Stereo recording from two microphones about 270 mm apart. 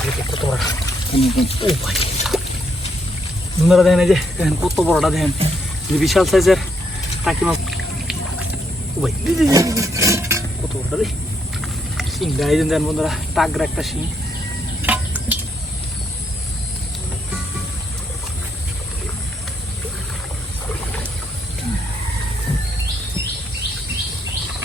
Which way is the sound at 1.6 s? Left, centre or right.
Centre.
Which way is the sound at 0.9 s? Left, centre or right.
Centre.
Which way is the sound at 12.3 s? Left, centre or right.
Centre.